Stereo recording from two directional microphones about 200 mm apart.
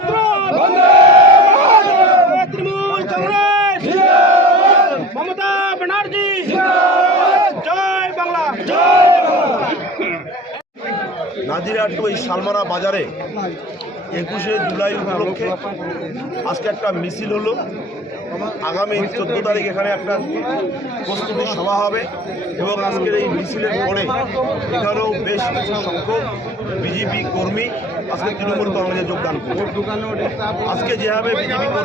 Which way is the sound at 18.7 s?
15° left (ahead or behind).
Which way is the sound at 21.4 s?
15° left (ahead or behind).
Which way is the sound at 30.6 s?
10° left (ahead or behind).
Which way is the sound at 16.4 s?
15° left (ahead or behind).